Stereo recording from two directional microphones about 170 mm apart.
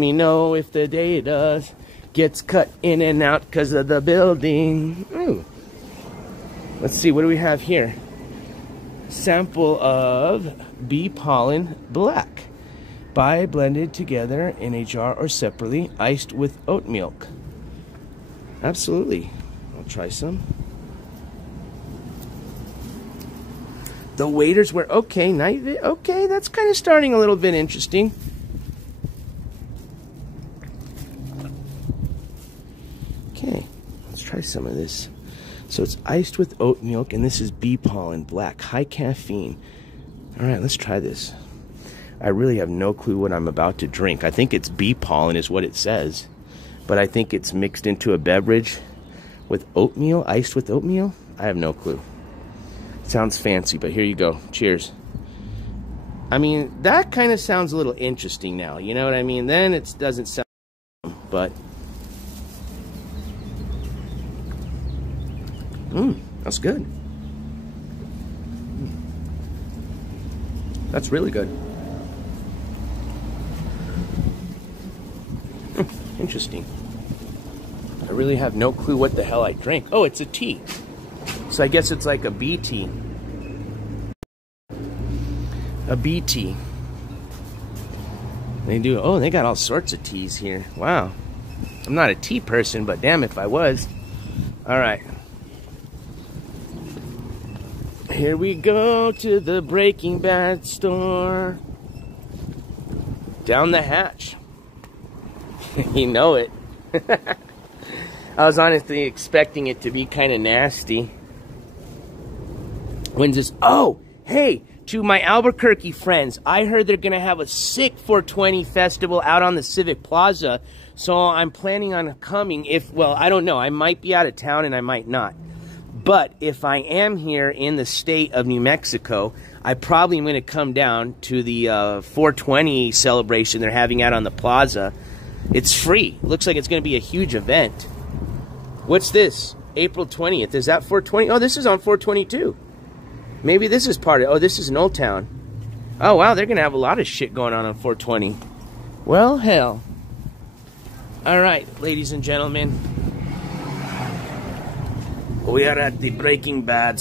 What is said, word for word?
me know if the data gets cut in and out because of the building. Ooh. Let's see, what do we have here? Sample of bee pollen black. Buy blended together in a jar or separately, iced with oat milk. Absolutely. I'll try some. The waiters were okay. Night. Okay, that's kind of starting a little bit interesting. Okay, let's try some of this. So it's iced with oat milk, and this is bee pollen black, high caffeine. All right, let's try this. I really have no clue what I'm about to drink. I think it's bee pollen is what it says, but I think it's mixed into a beverage with oatmeal, iced with oatmeal. I have no clue. Sounds fancy, but here you go. Cheers. I mean, that kind of sounds a little interesting now. You know what I mean? Then it doesn't sound, but Mmm, that's good. That's really good. Hmm, interesting. I really have no clue what the hell I drink. Oh, it's a tea. So I guess it's like a bee tea. A bee tea. They do, oh, they got all sorts of teas here. Wow. I'm not a tea person, but damn if I was. All right. Here we go to the Breaking Bad store. Down the hatch. You know it. I was honestly expecting it to be kind of nasty. When's this? Oh, hey, to my Albuquerque friends, I heard they're going to have a sick four twenty festival out on the Civic Plaza. So I'm planning on coming if, well, I don't know. I might be out of town and I might not. But if I am here in the state of New Mexico, I probably am going to come down to the uh, four twenty celebration they're having out on the plaza. It's free. It looks like it's going to be a huge event. What's this? April twentieth. Is that four twenty? Oh, this is on four twenty-two. Maybe this is part of it. Oh, this is in Old Town. Oh, wow. They're going to have a lot of shit going on on four twenty. Well, hell. All right, ladies and gentlemen. We are at the Breaking Bad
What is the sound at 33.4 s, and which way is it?
Livestock, 25° left (ahead or behind).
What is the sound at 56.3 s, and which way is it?
Speech, 25° left (ahead or behind).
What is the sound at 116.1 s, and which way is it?
Speech, 20° left (ahead or behind).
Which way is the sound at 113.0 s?
35° left (ahead or behind).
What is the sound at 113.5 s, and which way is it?
Speech, 20° left (ahead or behind).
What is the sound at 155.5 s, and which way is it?
A man's voice, 15° left (ahead or behind).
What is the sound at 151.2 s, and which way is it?
A man's voice, 40° left (ahead or behind).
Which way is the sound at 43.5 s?
40° left (ahead or behind).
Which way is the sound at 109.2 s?
Centre (ahead or behind).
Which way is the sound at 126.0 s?
30° left (ahead or behind).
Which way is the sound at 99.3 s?
30° left (ahead or behind).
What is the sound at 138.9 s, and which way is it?
A man's voice, 30° left (ahead or behind).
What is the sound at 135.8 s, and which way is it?
A man's voice, 30° left (ahead or behind).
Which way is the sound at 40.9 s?
30° left (ahead or behind).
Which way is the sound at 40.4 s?
55° left (ahead or behind).